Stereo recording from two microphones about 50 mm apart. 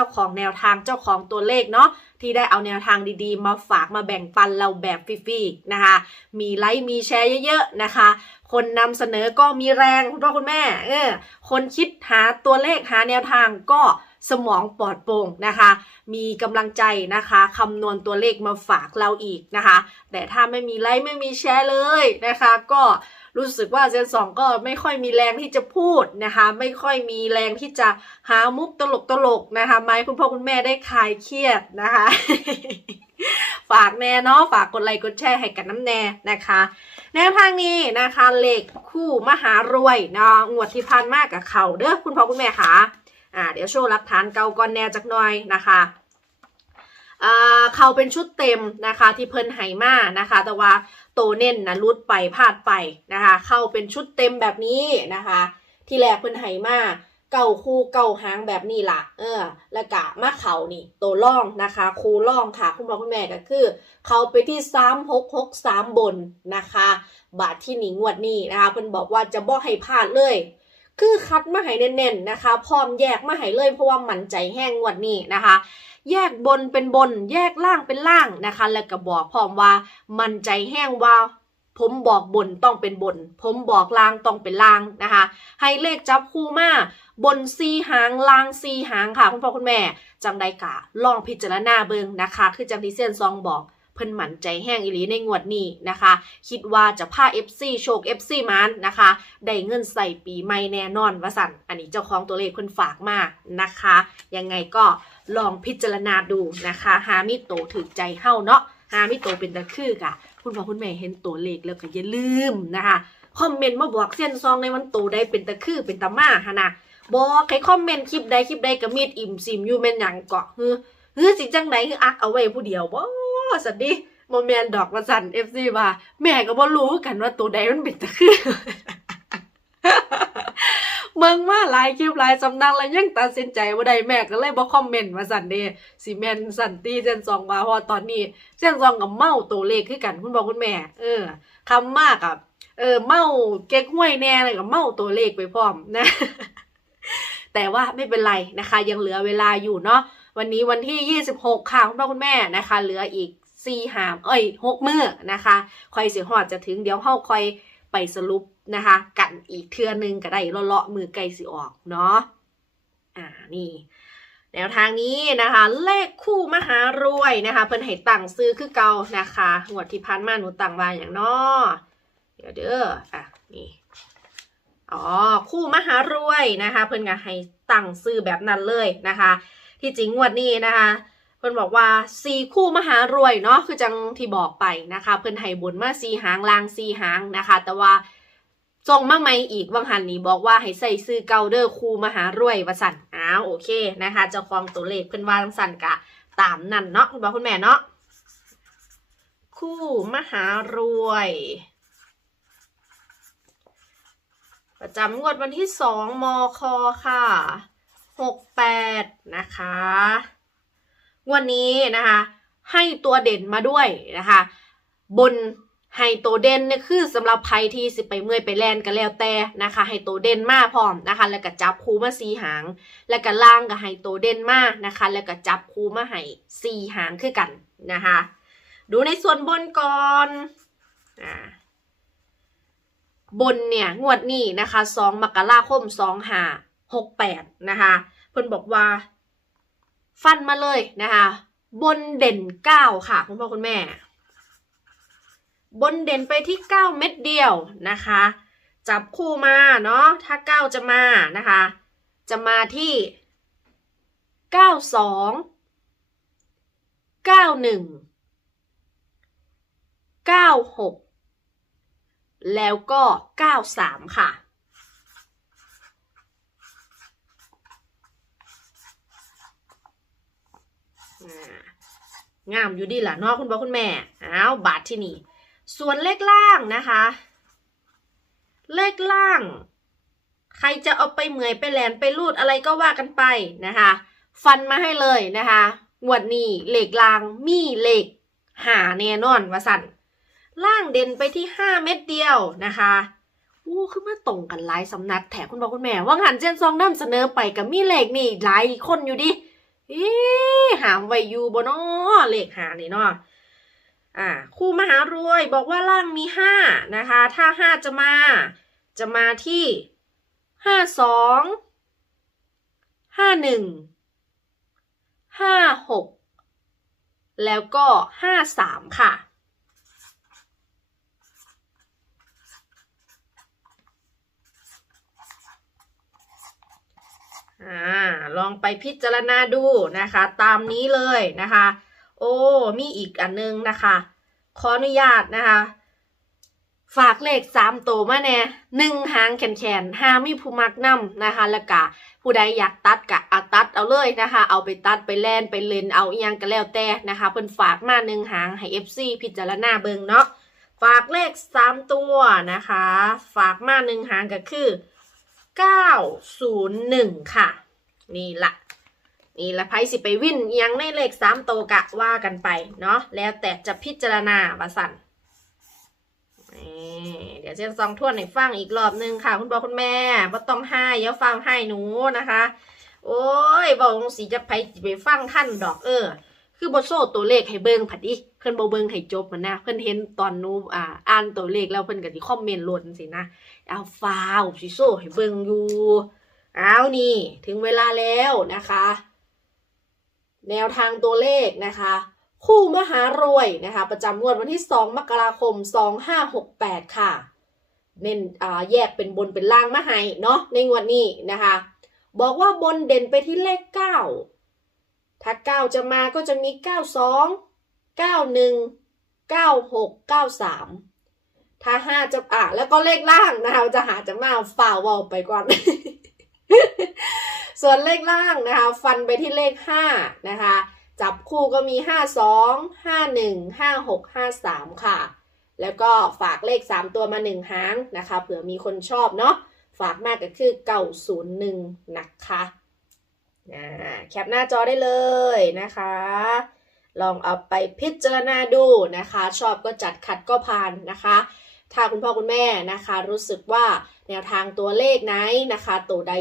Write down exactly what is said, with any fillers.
เจ้าของแนวทางเจ้าของตัวเลขเนาะที่ได้เอาแนวทางดีๆมาฝากมาแบ่งปันเราแบบฟรีๆนะคะมีไลค์มีแชร์เยอะๆนะคะคนนำเสนอก็มีแรงคุณพ่อคุณแม่เออคนคิดหาตัวเลขหาแนวทางก็สมองปลอดโปร่งนะคะมีกำลังใจนะคะคำนวณตัวเลขมาฝากเราอีกนะคะแต่ถ้าไม่มีไลค์ไม่มีแชร์เลยนะคะก็รู้สึกว่าเซียนสองก็ไม่ค่อยมีแรงที่จะพูดนะคะไม่ค่อยมีแรงที่จะหามุกตลกตลกนะคะมาให้คุณพ่อคุณแม่ได้คลายเครียดนะคะ ฝากแน่เนาะฝากกดไลค์กดแชร์ให้กันน้ำแน่นะคะแนวทางนี้นะคะเลขคู่มหารวยเนาะงวดที่ผ่านมากกับเขาเด้อคุณพ่อคุณแม่ค่ะอ่าเดี๋ยวโชว์หลักฐานเก่าก่อนแนวจักหน่อยนะคะอ่าเขาเป็นชุดเต็มนะคะที่เพิ่นไหมานะคะแต่ว่าโตเน้นนะลุดไปพลาดไปนะคะเข้าเป็นชุดเต็มแบบนี้นะคะที่แรกเพิ่นไหมาเก่าคู่เก่าหางแบบนี้ล่ะเออแล้วก็มาเขานี่โตล่องนะคะคู่ล่องค่ะคุณพ่อคุณแม่ก็คือเขาไปที่สามหกหกสามบนนะคะบาทที่หนีงวดนี้นะคะเพิ่นบอกว่าจะบ่ให้พลาดเลยคือคัดมาให้เน้นๆนะคะพร้อมแยกมาให้เลยเพราะว่ามั่นใจแห้งงวดนี้นะคะแยกบนเป็นบนแยกล่างเป็นล่างนะคะแล้วก็บอกพร้อมว่ามั่นใจแห้งว่าผมบอกบนต้องเป็นบนผมบอกล่างต้องเป็นล่างนะคะให้เลขจับคู่มาบนสี่หางล่างสี่หางค่ะคุณพ่อคุณแม่จังใดกะลองพิจารณาเบิ่งนะคะคือจังที่เซียนซองบอกเพิ่นมั่นใจแห้งอีหลีในงวดนี้นะคะคิดว่าจะพา เอฟ ซี โชค เอฟ ซี มันนะคะได้เงินใส่ปีใหม่แน่นอนว่าสั่นอันนี้เจ้าของตัวเลขเพิ่นฝากมานะคะยังไงก็ลองพิจารณาดูนะคะหามิโตถึกใจเฮาเนาะหามิโตเป็นตะคือกะคุณพ่อคุณแม่เห็นตัวเลขแล้วก็อย่าลืมนะคะคอมเมนต์มาบอกเซียนซองในวันโตได้เป็นตะคือเป็นตะมาหะนะบอกให้คอมเมนต์คลิปใดคลิปใดก็มีดอิ่มซิมอยู่แม่นหยังเกาะฮือฮือสิจังไดคืออักเอาไว้ผู้เดียวบ่สันดิโมเมนดอกมาสั่น เอฟ ซี ว่าแม่ก็บ่รู้กันว่าตัวใดมันเป็นตะคือเมืองมาหลายคลิปหลายสำนักแล้วยังตัดสินใจบ่ได้แม่ก็เลยบ่คอมเมนต์มาสั่นเด้สิแม่นสั่นตีเส้นสองว่าเพราะตอนนี้เส้นสองกับเมาตัวเลขคือกันคุณพ่อคุณแม่เออคำมากอ่ะเออเมาเก๊กห้วยแน่เลยกับเมาตัวเลขไปพร้อมนะแต่ว่าไม่เป็นไรนะคะยังเหลือเวลาอยู่เนาะวันนี้วันที่ยี่สิบหกค่ะคุณพ่อคุณแม่นะคะเหลืออีกสี่หามเอ้ยหกมื้อนะคะค่อยสิฮอดจะถึงเดี๋ยวเฮาค่อยไปสรุปนะคะกันอีกเทื่อนึงก็ได้เลาะๆมือไกลสิออกเนาะอ่านี่แนวทางนี้นะคะเลขคู่มหารวยนะคะเพิ่นให้ตั้งซื้อคือเก่านะคะงวดที่ผ่านมาหนูตั้งว่าอย่างเนาะเดี๋ยวเด้ออ่ะนี่อ๋อคู่มหารวยนะคะเพิ่นก็ให้ตั้งซื้อแบบนั้นเลยนะคะที่จริงงวดนี้นะคะเพิ่นบอกว่าสี่คู่มหารวยเนาะคือจังที่บอกไปนะคะเพิ่นให้บนมาสี่หางล่างสี่หางนะคะแต่ว่าส่งมาใหม่อีกวังหันนี้บอกว่าให้ใส่ซื้อเก่าเด้อคู่มหารวยว่าสั่นอ้าวโอเคนะคะเจ้าของตัวเลขเพิ่นว่าสั่นกะตามนั่นเนาะคุณพ่อคุณแม่เนาะคู่มหารวยประจำงวดวันที่สองมคค่ะหกแปดนะคะวันนี้นะคะให้ตัวเด่นมาด้วยนะคะบนให้ตัวเด่นเนี่ยคือสำหรับไพ่ที่สิไปเมื่อยไปแลนกันแล้วแต่นะคะให้ตัวเด่นมาพร้อมนะคะแล้วก็จับคู่มาสี่หางแล้วก็ล่างก็ให้ตัวเด่นมานะคะแล้วก็จับคู่มาให้สี่หางคือกันนะคะดูในส่วนบนก่อนอ่าบนเนี่ยงวดนี้นะคะสองมกราคมสองห้าหกแปดนะคะเพิ่นบอกว่า ฟันมาเลยนะคะบนเด่นเก้าค่ะคุณพ่อคุณแม่บนเด่นไปที่เก้าเม็ดเดียวนะคะจับคู่มาเนาะถ้าเก้าจะมานะคะจะมาที่เก้าสอง เก้าหนึ่ง เก้าหกแล้วก็เก้าสามค่ะงามอยู่ดีล่ะเนาะคุณพ่อคุณแม่อ้าวบาทที่นี่ส่วนเลขล่างนะคะเลขล่างใครจะเอาไปเหมื่อยไปแหลนไปรูดอะไรก็ว่ากันไปนะคะฟันมาให้เลยนะคะงวดนี้เลขล่างมีเลขหาแน่นอนว่าสั่นล่างเด่นไปที่ห้าเม็ดเดียวนะคะอู้ขึ้นมาตรงกันหลายสำนักแถคุณพ่อคุณแม่ว่าหันเจนซองนำเสนอไปกับมีเลขนี่หลายคนอยู่ดิอีหามไว้อยู่บ่เนาะเลขหานี่เนาะอ่าครูมหารวยบอกว่าล่างมีห้านะคะถ้าห้าจะมาจะมาที่ห้าสองห้าหนึ่งห้าหกแล้วก็ห้าสามค่ะอ่าลองไปพิจารณาดูนะคะตามนี้เลยนะคะโอ้มีอีกอันนึงนะคะขออนุญาตนะคะฝากเลขสามตัวมาแน่หนึ่งหางแขนๆหามีผู้มักนำนะคะแล้วก็ผู้ใดอยากตัดกะเอาตัดเอาเลยนะคะเอาไปตัดไปแล่นไปเล่นเอาอีหยังก็แล้วแต่นะคะเพิ่นฝากมาหนึ่งหางให้ เอฟ ซี พิจารณาเบิ่งเนาะฝากเลขสามตัวนะคะฝากมาหนึ่งหางก็คือเก้าศูนย์หนึ่งค่ะนี่ละนี่ละไพ่สิไปวินยังในเลขสามตัวกะว่ากันไปเนาะแล้วแต่จะพิจารณาว่าสั่นเดี๋ยวเจะซองทวนให้ฟังอีกรอบนึงค่ะคุณพ่อคุณแม่บ่ต้องให้อย่าฟังให้หนูนะคะโอ้ยบอกสีจะไปไปฟังท่านดอกเออคือบทโซ่ตัวเลขให้เบิ้งผัดดิเพิ่นบ่เบิ้งให้จบมันนะเพิ่นเห็นตอนหนูอ่าอ่านตัวเลขแล้วเพิ่นก็สิคอมเมนต์ล้นสินะเอาฟ้าวสิโซ่ให้เบิ้งอยู่เอานี่ถึงเวลาแล้วนะคะแนวทางตัวเลขนะคะคู่มหารวยนะคะประจำงวดวันที่สองมกราคมสองห้าหกแปดค่ะเน้นอ่าแยกเป็นบนเป็นล่างมาให้เนาะในงวดนี้นะคะบอกว่าบนเด่นไปที่เลขเก้าถ้าเก้าจะมาก็จะมีเก้าสอง เก้าหนึ่ง เก้าหก เก้าสามถ้าห้าจะอ่ะแล้วก็เลขล่างนะคะจะหาจะมาฝ่าวอลไปก่อน ส่วนเลขล่างนะคะฟันไปที่เลขห้านะคะจับคู่ก็มีห้าสอง ห้าหนึ่ง ห้าหก ห้าสามค่ะแล้วก็ฝากเลขสามตัวมาหนึ่งหางนะคะเผื่อมีคนชอบเนาะฝากมากก็คือเก้าศูนย์หนึ่งนะคะอ่าแคปหน้าจอได้เลยนะคะลองเอาไปพิจารณาดูนะคะชอบก็จัดขัดก็ผ่านนะคะถ้าคุณพ่อคุณแม่นะคะรู้สึกว่าแนวทางตัวเลขไหนนะคะตัวใด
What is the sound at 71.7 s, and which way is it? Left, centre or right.
A woman's voice, left.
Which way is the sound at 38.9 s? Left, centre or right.
Left.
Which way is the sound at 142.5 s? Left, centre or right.
Left.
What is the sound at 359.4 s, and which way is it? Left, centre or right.
A woman's voice, centre.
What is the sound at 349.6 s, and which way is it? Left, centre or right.
Speech, centre.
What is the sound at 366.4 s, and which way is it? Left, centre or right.
Speech, centre.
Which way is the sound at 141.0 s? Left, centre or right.
Left.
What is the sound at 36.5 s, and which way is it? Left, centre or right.
Speech, right.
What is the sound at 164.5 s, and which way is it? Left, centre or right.
A woman's voice, centre.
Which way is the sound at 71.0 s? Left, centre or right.
Left.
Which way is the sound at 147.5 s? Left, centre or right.
Left.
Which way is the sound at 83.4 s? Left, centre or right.
Left.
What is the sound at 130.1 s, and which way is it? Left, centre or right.
Speech, left.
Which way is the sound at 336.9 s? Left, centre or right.
Centre.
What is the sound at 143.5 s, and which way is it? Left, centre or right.
Speech, centre.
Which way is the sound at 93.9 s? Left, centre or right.
Left.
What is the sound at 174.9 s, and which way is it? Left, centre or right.
Speech, centre.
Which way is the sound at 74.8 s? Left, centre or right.
Left.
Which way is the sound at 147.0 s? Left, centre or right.
Left.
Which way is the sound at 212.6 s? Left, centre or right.
Centre.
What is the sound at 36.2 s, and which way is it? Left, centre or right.
A woman's voice, centre.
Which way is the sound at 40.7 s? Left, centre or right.
Centre.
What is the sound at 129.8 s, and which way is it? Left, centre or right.
Hiccup, centre.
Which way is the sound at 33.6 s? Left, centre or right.
Left.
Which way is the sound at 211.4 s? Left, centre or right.
Centre.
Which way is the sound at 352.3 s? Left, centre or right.
Centre.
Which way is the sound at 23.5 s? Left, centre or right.
Left.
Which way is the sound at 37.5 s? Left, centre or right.
Centre.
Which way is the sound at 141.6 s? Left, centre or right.
Centre.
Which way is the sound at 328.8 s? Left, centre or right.
Centre.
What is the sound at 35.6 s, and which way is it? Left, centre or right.
Speech, centre.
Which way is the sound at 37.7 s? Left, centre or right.
Left.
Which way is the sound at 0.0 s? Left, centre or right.
Left.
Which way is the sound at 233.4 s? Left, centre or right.
Centre.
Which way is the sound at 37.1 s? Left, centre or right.
Centre.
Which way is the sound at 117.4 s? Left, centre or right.
Centre.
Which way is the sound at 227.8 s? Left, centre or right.
Centre.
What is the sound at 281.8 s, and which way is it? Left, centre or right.
A woman's voice, centre.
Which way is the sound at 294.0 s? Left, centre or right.
Left.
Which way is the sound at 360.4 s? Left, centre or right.
Centre.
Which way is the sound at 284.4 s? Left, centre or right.
Left.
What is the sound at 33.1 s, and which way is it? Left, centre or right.
Speech, left.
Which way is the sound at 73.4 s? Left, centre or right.
Left.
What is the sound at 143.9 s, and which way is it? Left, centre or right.
A woman's voice, left.